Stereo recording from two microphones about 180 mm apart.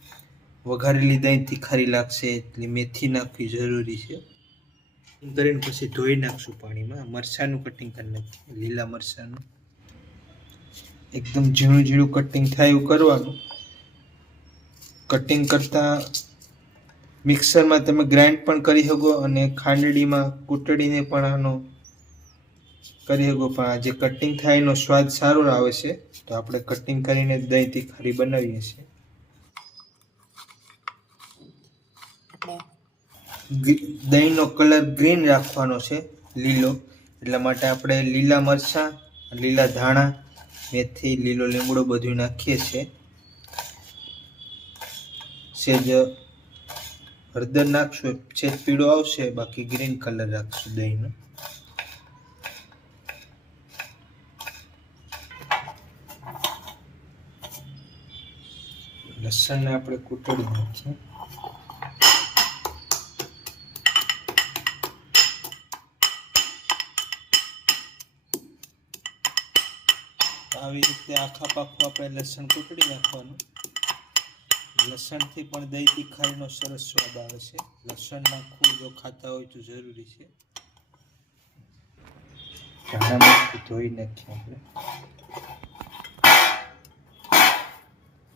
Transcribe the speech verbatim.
વઘારેલી દાળ તીખારી લાગશે એટલે મેથી નાખવી જરૂરી છે. કરીને પછી ધોઈ નાખશું પાણીમાં. મરચાંનું કટિંગ કરી નાખીએ, લીલા મરચાંનું એકદમ ઝીણું ઝીણું કટિંગ થાય એવું કરવાનું. કટિંગ કરતાં મિક્સરમાં તમે ગ્રાઇન્ડ પણ કરી શકો અને ખાંડડીમાં કૂટડીને પણ આનો કરી શકો, પણ આ જે કટિંગ થાય એનો સ્વાદ સારો આવે છે. તો આપણે કટિંગ કરીને દહીં તીખારી બનાવીએ છીએ. દહીંનો કલર ગ્રીન રાખવાનો છે, લીલો. એટલા માટે આપણે લીલા મરચાં, લીલા ધાણા, મેથી, લીલો લીમડો બધું નાખીએ છીએ. સેજ હળદર નાખશું, સેજ પીળો આવશે, બાકી ગ્રીન કલર રાખશું દહીંનો. લસણને આપણે કૂટડી નાખીએ. આવી રીતે આખા પાખું આપણે લસણ કૂટડી નાખવાનું. લસણથી પણ દહીં તીખારીનો સરસ સ્વાદ આવે છે. લસણ નાખવું જો ખાતા હોય તો જરૂરી છે. ધાણામાંથી ધોઈ નાખીએ આપણે.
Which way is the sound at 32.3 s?
5° left (ahead or behind).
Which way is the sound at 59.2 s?
15° right (ahead or behind).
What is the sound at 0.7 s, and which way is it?
Speech, 15° right (ahead or behind).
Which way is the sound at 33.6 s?
20° right (ahead or behind).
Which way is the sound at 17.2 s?
15° right (ahead or behind).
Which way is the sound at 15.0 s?
15° right (ahead or behind).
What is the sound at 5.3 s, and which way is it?
Speech, 20° right (ahead or behind).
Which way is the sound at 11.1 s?
10° right (ahead or behind).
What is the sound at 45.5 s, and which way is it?
Speech, 15° right (ahead or behind).